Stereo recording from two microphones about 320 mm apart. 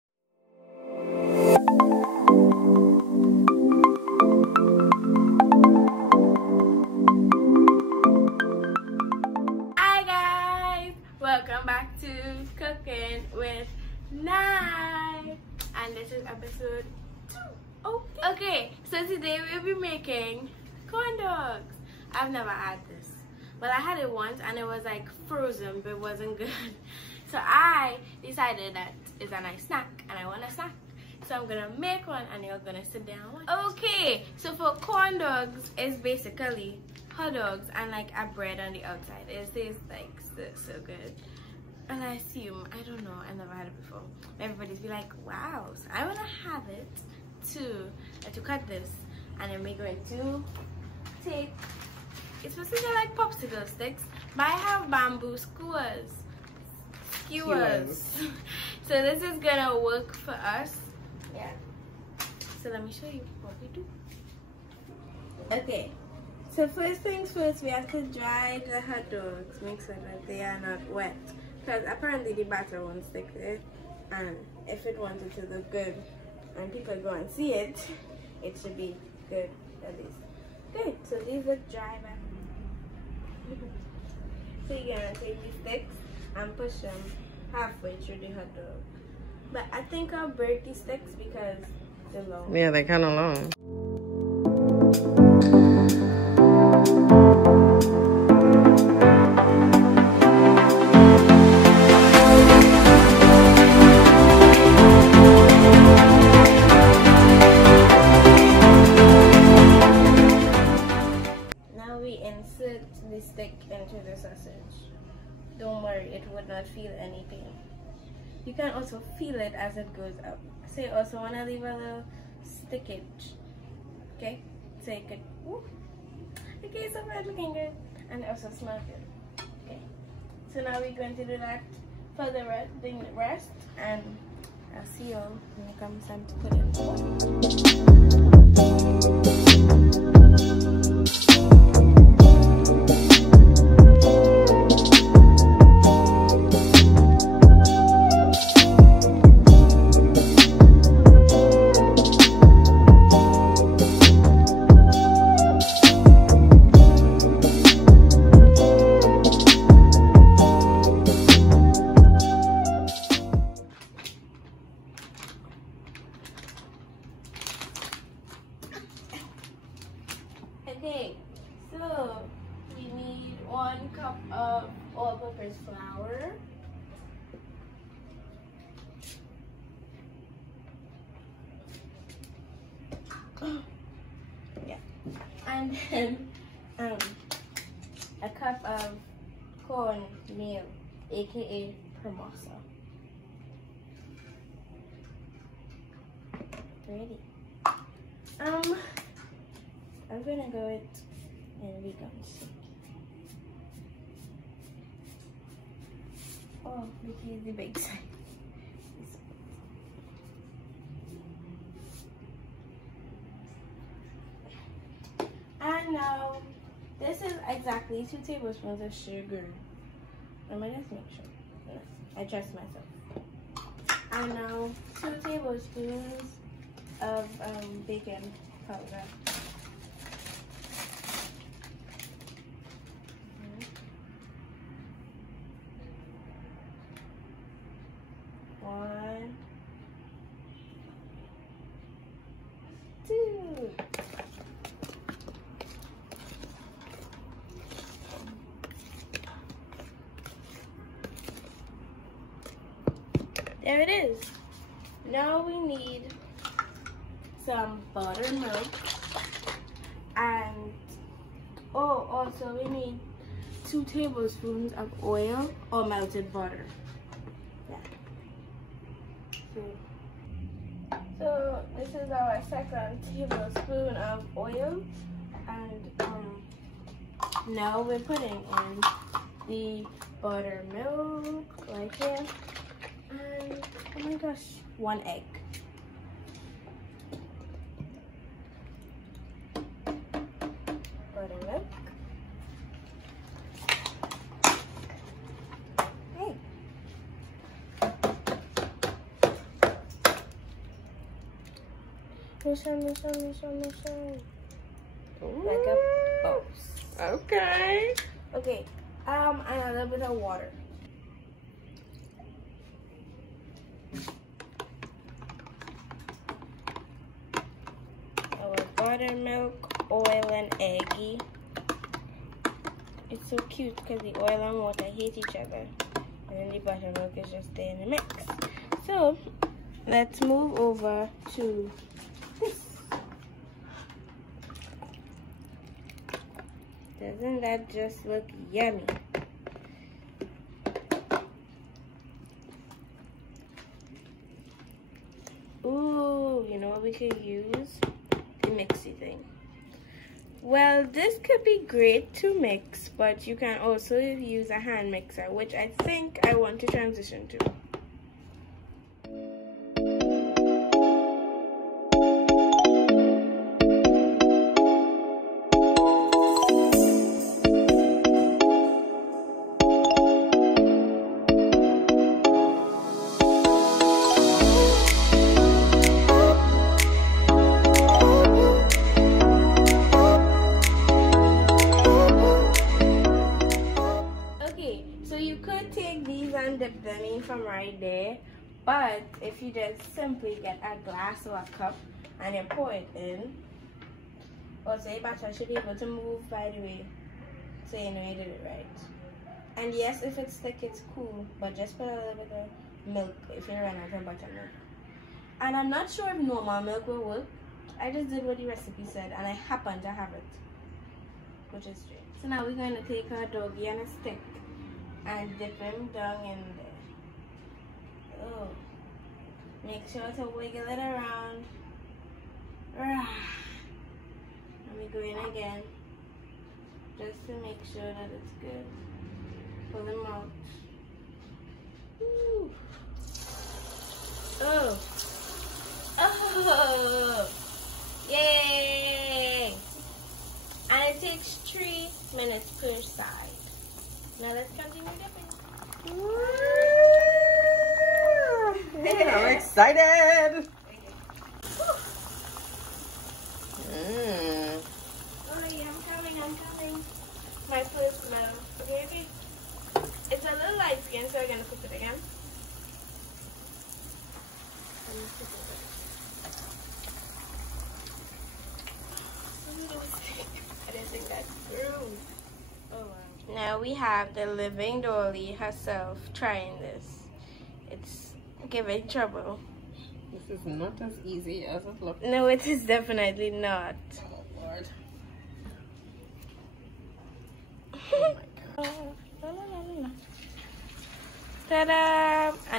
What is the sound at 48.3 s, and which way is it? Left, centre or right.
A woman's voice, centre.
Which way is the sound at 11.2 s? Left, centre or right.
Centre.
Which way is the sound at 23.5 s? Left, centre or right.
Centre.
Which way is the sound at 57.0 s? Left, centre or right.
Centre.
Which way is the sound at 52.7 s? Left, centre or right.
Centre.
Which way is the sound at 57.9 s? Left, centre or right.
Centre.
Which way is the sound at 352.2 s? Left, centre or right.
Left.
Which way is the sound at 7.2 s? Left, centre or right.
Centre.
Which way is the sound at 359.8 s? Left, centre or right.
Centre.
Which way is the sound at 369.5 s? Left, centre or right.
Centre.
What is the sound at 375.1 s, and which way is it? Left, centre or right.
Music, centre.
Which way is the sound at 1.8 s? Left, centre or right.
Centre.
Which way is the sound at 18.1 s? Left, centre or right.
Centre.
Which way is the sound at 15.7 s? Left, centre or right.
Centre.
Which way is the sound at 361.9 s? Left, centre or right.
Centre.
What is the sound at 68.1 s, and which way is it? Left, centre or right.
Speech, centre.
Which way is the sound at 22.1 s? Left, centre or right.
Centre.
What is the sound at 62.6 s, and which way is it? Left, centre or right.
A woman's voice, centre.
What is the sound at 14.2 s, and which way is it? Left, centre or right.
Child singing, centre.